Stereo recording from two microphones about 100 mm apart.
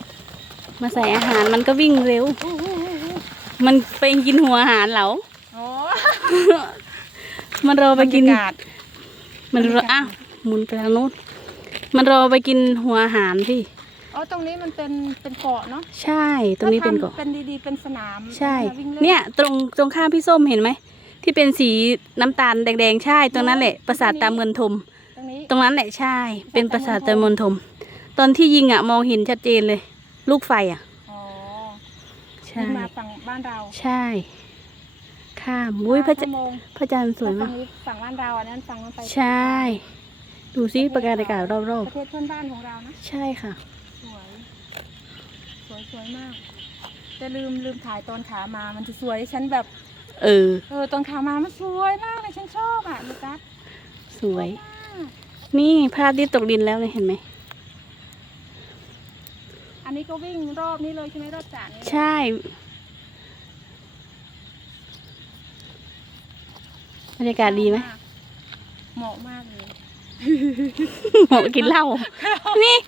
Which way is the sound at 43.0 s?
15° right (ahead or behind).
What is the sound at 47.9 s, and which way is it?
Speech, 35° right (ahead or behind).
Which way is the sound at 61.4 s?
Centre (ahead or behind).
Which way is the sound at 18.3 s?
25° right (ahead or behind).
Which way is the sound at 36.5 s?
30° right (ahead or behind).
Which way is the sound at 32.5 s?
Centre (ahead or behind).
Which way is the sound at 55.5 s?
5° right (ahead or behind).